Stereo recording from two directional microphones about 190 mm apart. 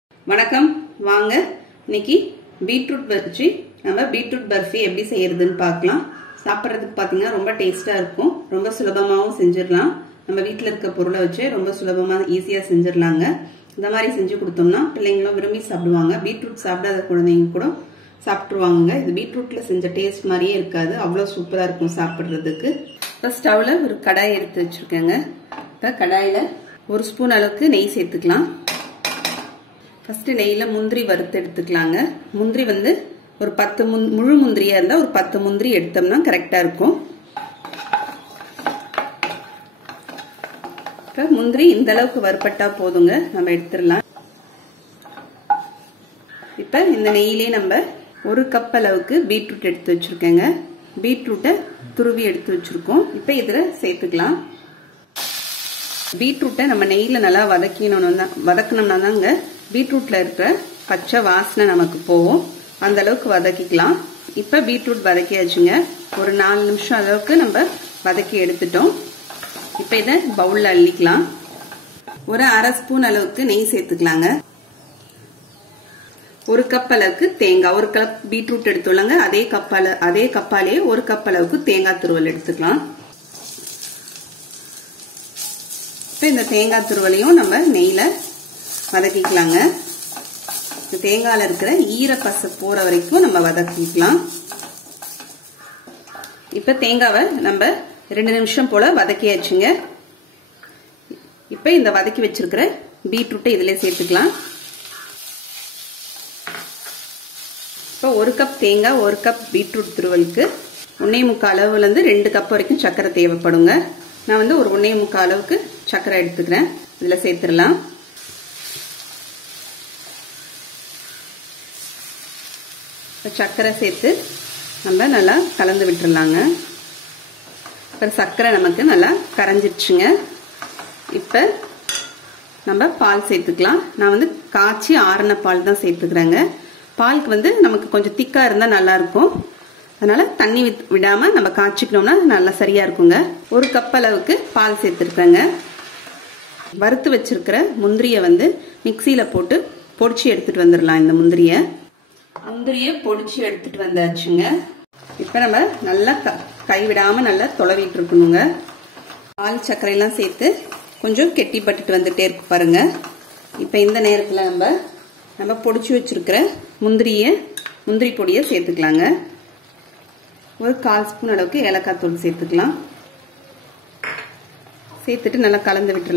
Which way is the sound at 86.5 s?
65° left (ahead or behind).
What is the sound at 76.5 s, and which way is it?
Speech, 60° left (ahead or behind).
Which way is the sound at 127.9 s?
60° left (ahead or behind).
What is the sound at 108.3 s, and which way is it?
Speech, 60° left (ahead or behind).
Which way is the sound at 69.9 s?
65° left (ahead or behind).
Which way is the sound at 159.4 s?
55° left (ahead or behind).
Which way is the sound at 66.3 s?
60° left (ahead or behind).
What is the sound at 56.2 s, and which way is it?
Speech, 60° left (ahead or behind).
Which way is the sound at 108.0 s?
65° left (ahead or behind).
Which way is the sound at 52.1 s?
55° left (ahead or behind).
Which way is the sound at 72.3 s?
60° left (ahead or behind).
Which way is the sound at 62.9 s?
60° left (ahead or behind).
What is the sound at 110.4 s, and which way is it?
A woman's voice, 55° left (ahead or behind).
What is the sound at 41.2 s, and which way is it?
A woman's voice, 55° left (ahead or behind).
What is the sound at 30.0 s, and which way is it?
A woman's voice, 65° left (ahead or behind).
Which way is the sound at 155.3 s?
55° left (ahead or behind).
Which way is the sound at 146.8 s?
60° left (ahead or behind).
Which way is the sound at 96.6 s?
55° left (ahead or behind).